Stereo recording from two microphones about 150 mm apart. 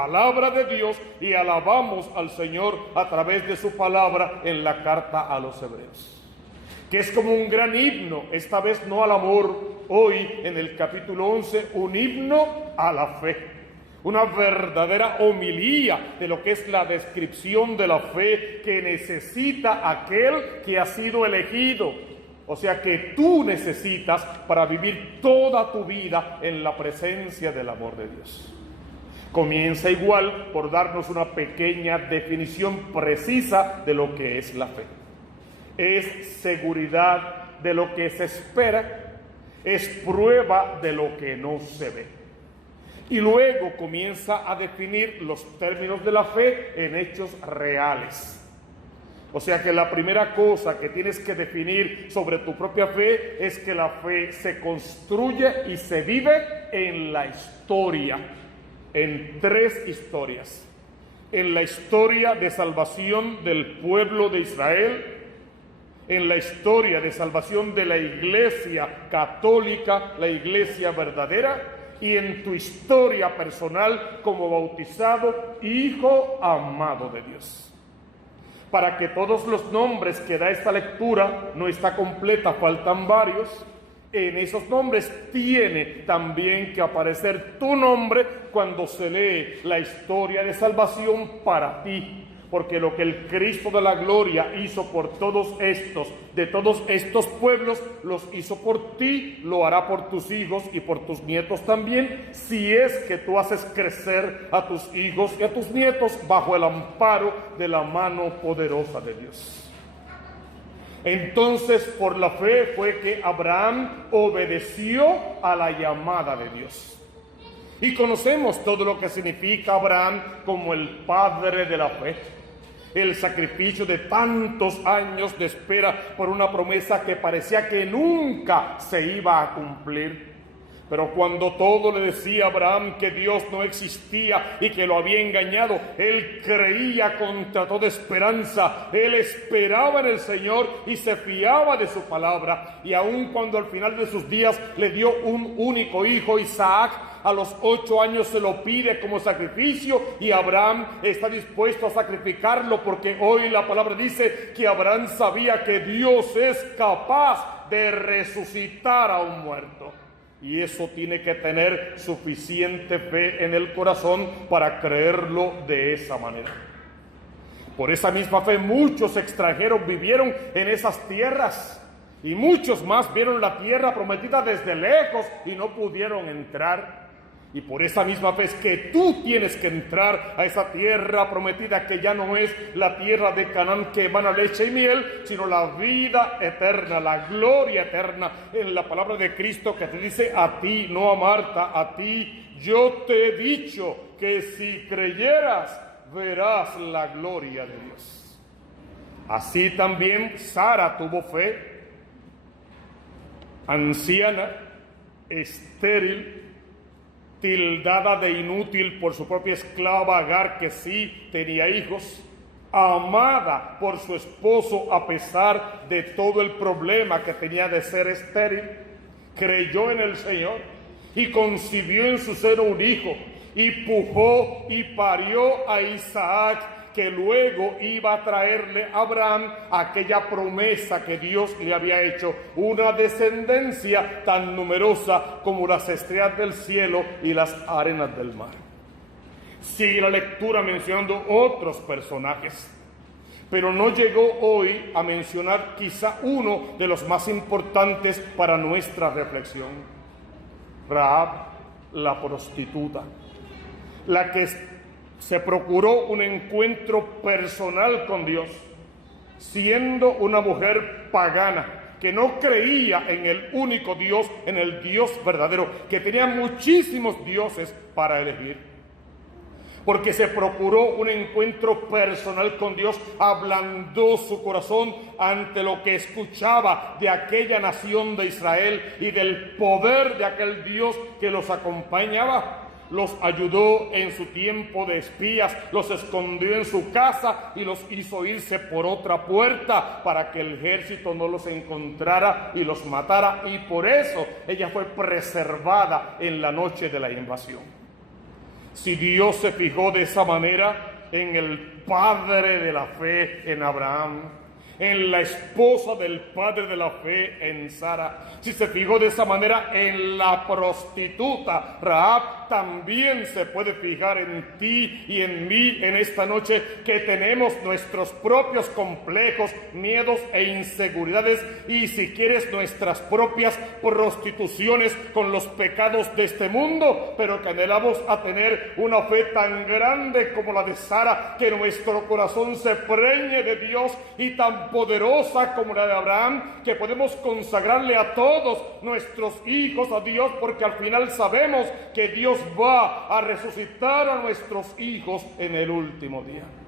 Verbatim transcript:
palabra de Dios y alabamos al Señor a través de su palabra en la carta a los Hebreos, que es como un gran himno, esta vez no al amor, hoy en el capítulo once, un himno a la fe. Una verdadera homilía de lo que es la descripción de la fe que necesita aquel que ha sido elegido. O sea que tú necesitas para vivir toda tu vida en la presencia del amor de Dios. Comienza igual por darnos una pequeña definición precisa de lo que es la fe. Es seguridad de lo que se espera, es prueba de lo que no se ve. Y luego comienza a definir los términos de la fe en hechos reales. O sea que la primera cosa que tienes que definir sobre tu propia fe es que la fe se construye y se vive en la historia, en tres historias. En la historia de salvación del pueblo de Israel, en la historia de salvación de la iglesia católica, la iglesia verdadera, y en tu historia personal como bautizado, hijo amado de Dios. Para que todos los nombres que da esta lectura, no está completa, faltan varios, en esos nombres tiene también que aparecer tu nombre cuando se lee la historia de salvación para ti. Porque lo que el Cristo de la gloria hizo por todos estos, de todos estos pueblos, los hizo por ti, lo hará por tus hijos y por tus nietos también, si es que tú haces crecer a tus hijos y a tus nietos bajo el amparo de la mano poderosa de Dios. Entonces, por la fe fue que Abraham obedeció a la llamada de Dios. Y conocemos todo lo que significa Abraham como el padre de la fe. El sacrificio de tantos años de espera por una promesa que parecía que nunca se iba a cumplir. Pero cuando todo le decía a Abraham que Dios no existía y que lo había engañado, él creía contra toda esperanza. Él esperaba en el Señor y se fiaba de su palabra. Y aun cuando al final de sus días le dio un único hijo, Isaac, a los ocho años se lo pide como sacrificio y Abraham está dispuesto a sacrificarlo, porque hoy la palabra dice que Abraham sabía que Dios es capaz de resucitar a un muerto. Y eso tiene que tener suficiente fe en el corazón para creerlo de esa manera. Por esa misma fe muchos extranjeros vivieron en esas tierras y muchos más vieron la tierra prometida desde lejos y no pudieron entrar. Y por esa misma fe es que tú tienes que entrar a esa tierra prometida, que ya no es la tierra de Canaán que emana leche y miel, sino la vida eterna, la gloria eterna en la palabra de Cristo, que te dice a ti, no a Marta, a ti, yo te he dicho que si creyeras verás la gloria de Dios. Así también Sara tuvo fe, anciana, estéril, tildada de inútil por su propia esclava Agar, que sí tenía hijos, amada por su esposo a pesar de todo el problema que tenía de ser estéril, creyó en el Señor y concibió en su seno un hijo, y pujó y parió a Isaac, que luego iba a traerle a Abraham aquella promesa que Dios le había hecho, una descendencia tan numerosa como las estrellas del cielo y las arenas del mar. Sigue la lectura mencionando otros personajes, pero no llegó hoy a mencionar quizá uno de los más importantes para nuestra reflexión: Rahab, la prostituta, la que se procuró un encuentro personal con Dios, siendo una mujer pagana, que no creía en el único Dios, en el Dios verdadero, que tenía muchísimos dioses para elegir, porque se procuró un encuentro personal con Dios, ablandó su corazón ante lo que escuchaba de aquella nación de Israel y del poder de aquel Dios que los acompañaba. Los ayudó en su tiempo de espías, los escondió en su casa y los hizo irse por otra puerta para que el ejército no los encontrara y los matara, y por eso ella fue preservada en la noche de la invasión. Si Dios se fijó de esa manera en el padre de la fe, en Abraham, en la esposa del padre de la fe, en Sara, si se fijó de esa manera en la prostituta Rahab, también se puede fijar en ti y en mí en esta noche, que tenemos nuestros propios complejos, miedos e inseguridades, y si quieres nuestras propias prostituciones con los pecados de este mundo, pero que anhelamos a tener una fe tan grande como la de Sara, que nuestro corazón se preñe de Dios, y tan poderosa como la de Abraham, que podemos consagrarle a todos nuestros hijos a Dios, porque al final sabemos que Dios va a resucitar a nuestros hijos en el último día.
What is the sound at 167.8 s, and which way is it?
A man's voice, 30° right (ahead or behind).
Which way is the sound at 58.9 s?
30° right (ahead or behind).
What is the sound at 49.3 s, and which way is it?
A man's voice, 25° right (ahead or behind).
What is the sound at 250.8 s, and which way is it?
A man's voice, 30° right (ahead or behind).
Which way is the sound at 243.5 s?
25° right (ahead or behind).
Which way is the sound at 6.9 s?
20° right (ahead or behind).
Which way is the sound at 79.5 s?
10° right (ahead or behind).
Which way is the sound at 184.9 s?
25° right (ahead or behind).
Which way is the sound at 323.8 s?
35° right (ahead or behind).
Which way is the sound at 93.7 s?
30° right (ahead or behind).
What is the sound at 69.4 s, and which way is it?
A man's voice, 30° right (ahead or behind).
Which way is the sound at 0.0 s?
30° right (ahead or behind).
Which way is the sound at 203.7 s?
35° right (ahead or behind).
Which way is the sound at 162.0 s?
25° right (ahead or behind).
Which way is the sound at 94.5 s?
15° right (ahead or behind).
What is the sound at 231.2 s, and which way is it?
A man's voice, 30° right (ahead or behind).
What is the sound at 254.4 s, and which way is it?
A man's voice, 30° right (ahead or behind).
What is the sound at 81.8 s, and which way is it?
A man's voice, 25° right (ahead or behind).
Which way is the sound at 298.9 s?
30° right (ahead or behind).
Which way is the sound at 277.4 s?
30° right (ahead or behind).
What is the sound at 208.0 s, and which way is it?
A man's voice, 35° right (ahead or behind).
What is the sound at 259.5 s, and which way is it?
A man's voice, 25° right (ahead or behind).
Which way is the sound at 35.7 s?
25° right (ahead or behind).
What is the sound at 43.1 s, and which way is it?
A man's voice, 25° right (ahead or behind).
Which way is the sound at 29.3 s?
20° right (ahead or behind).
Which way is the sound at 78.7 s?
30° right (ahead or behind).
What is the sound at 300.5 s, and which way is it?
A man's voice, 30° right (ahead or behind).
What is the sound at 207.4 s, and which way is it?
Speech, 35° right (ahead or behind).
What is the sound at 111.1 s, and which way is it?
A man's voice, 30° right (ahead or behind).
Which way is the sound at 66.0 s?
30° right (ahead or behind).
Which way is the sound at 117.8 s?
35° right (ahead or behind).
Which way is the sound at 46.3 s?
25° right (ahead or behind).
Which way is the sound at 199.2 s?
25° right (ahead or behind).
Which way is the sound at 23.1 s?
25° right (ahead or behind).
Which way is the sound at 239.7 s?
40° right (ahead or behind).